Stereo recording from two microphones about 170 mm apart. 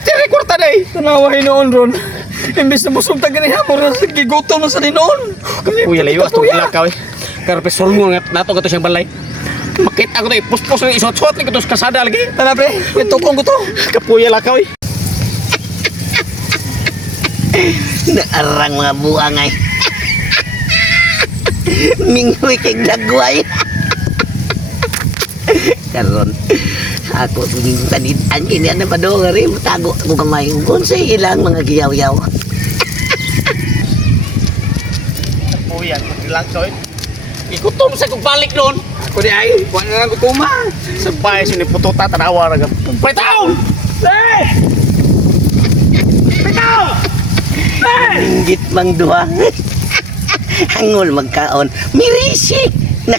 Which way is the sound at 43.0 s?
35° left (ahead or behind).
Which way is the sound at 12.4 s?
10° left (ahead or behind).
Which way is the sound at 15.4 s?
Centre (ahead or behind).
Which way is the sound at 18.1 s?
5° right (ahead or behind).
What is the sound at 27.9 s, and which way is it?
Speech, 5° right (ahead or behind).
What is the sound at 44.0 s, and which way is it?
Speech, 90° left.